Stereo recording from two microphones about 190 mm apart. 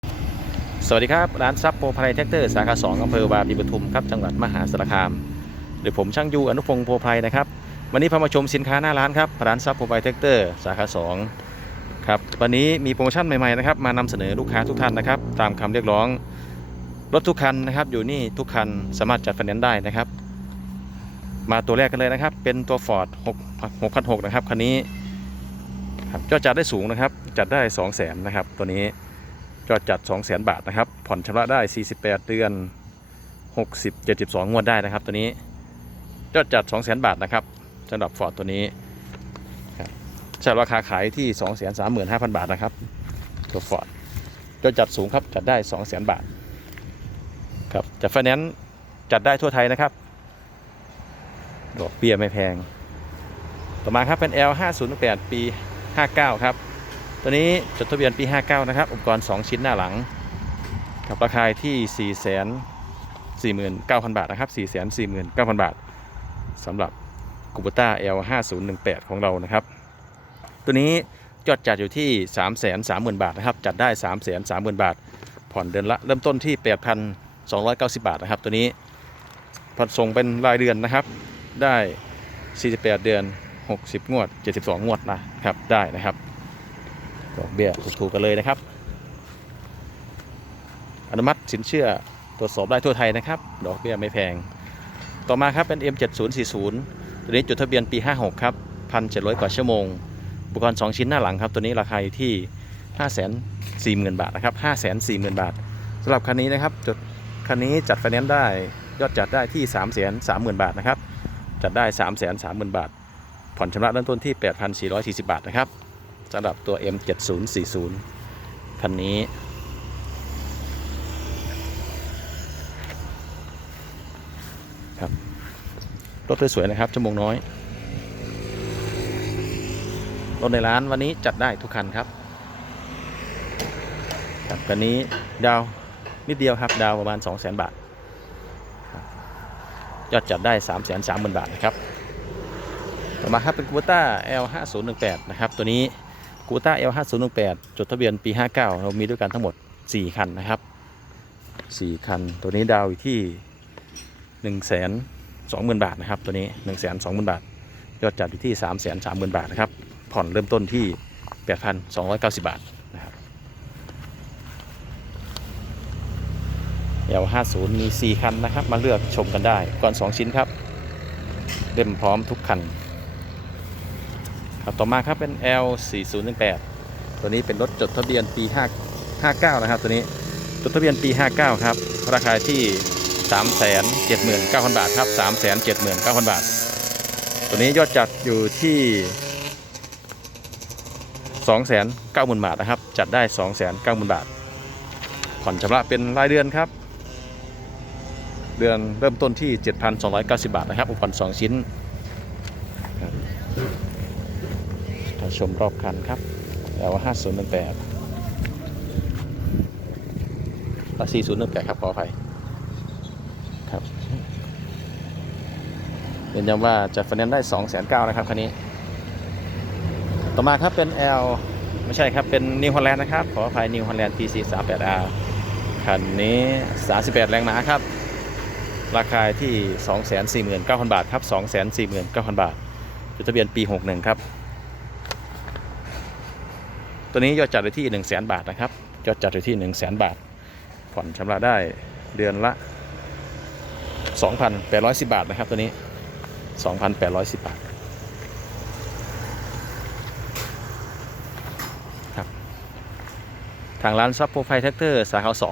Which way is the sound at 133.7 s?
60° left (ahead or behind).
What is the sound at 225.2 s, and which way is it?
Vehicle, 40° right (ahead or behind).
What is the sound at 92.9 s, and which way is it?
Speech, centre (ahead or behind).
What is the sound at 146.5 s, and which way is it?
Speech, 10° right (ahead or behind).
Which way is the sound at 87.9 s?
15° right (ahead or behind).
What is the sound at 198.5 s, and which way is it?
Speech, 15° left (ahead or behind).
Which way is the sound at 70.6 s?
10° left (ahead or behind).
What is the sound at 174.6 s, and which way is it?
Speech, 5° left (ahead or behind).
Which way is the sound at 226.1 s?
10° right (ahead or behind).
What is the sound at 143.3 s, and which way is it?
Speech, 15° left (ahead or behind).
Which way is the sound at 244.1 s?
5° right (ahead or behind).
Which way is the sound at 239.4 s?
30° right (ahead or behind).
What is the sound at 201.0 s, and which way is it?
Speech, 25° right (ahead or behind).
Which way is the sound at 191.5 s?
10° left (ahead or behind).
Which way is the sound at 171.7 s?
15° right (ahead or behind).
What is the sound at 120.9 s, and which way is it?
Vehicle, 35° right (ahead or behind).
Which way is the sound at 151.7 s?
25° left (ahead or behind).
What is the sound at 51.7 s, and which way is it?
Speech, 10° left (ahead or behind).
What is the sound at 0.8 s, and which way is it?
Speech, 5° right (ahead or behind).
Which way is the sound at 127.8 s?
60° left (ahead or behind).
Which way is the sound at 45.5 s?
20° right (ahead or behind).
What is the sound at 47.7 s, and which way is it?
Speech, centre (ahead or behind).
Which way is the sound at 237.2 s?
Centre (ahead or behind).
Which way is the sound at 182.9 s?
25° right (ahead or behind).